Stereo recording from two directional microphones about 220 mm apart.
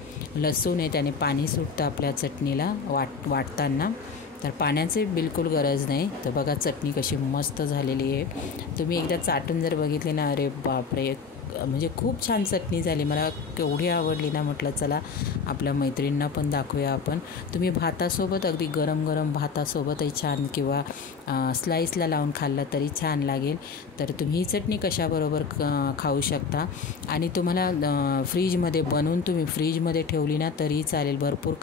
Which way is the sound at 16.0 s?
45° left (ahead or behind).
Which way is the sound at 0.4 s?
45° left (ahead or behind).